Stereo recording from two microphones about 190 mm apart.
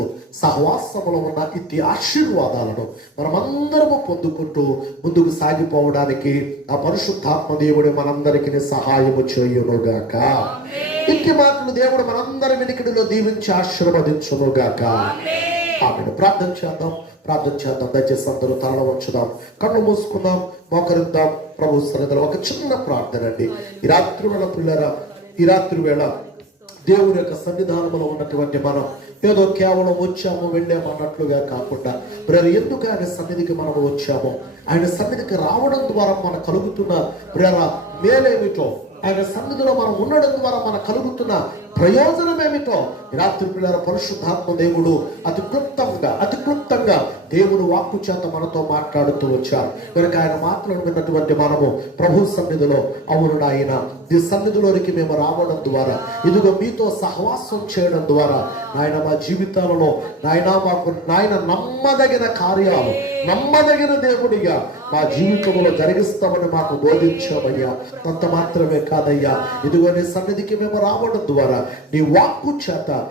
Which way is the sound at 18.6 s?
50° left (ahead or behind).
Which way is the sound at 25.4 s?
50° left (ahead or behind).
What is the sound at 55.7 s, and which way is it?
Speech, 45° left (ahead or behind).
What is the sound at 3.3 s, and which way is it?
A man's voice, 50° left (ahead or behind).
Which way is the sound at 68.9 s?
50° left (ahead or behind).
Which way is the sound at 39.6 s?
50° left (ahead or behind).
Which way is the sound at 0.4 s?
50° left (ahead or behind).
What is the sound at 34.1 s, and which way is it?
Speech, 50° left (ahead or behind).